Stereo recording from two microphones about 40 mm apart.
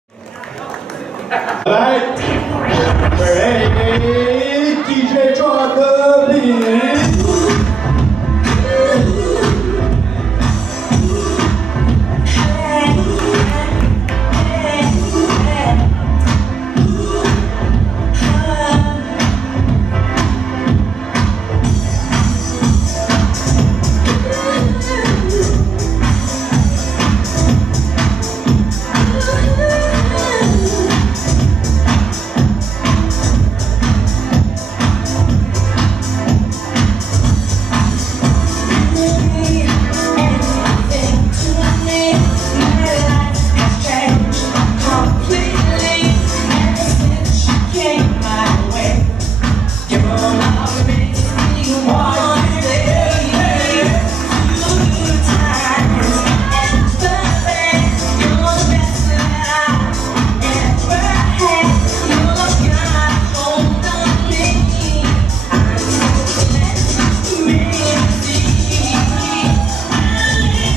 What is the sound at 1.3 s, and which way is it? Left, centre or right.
Music, centre.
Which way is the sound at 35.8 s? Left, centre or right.
Centre.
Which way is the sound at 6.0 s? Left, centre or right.
Centre.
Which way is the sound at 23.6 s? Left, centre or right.
Centre.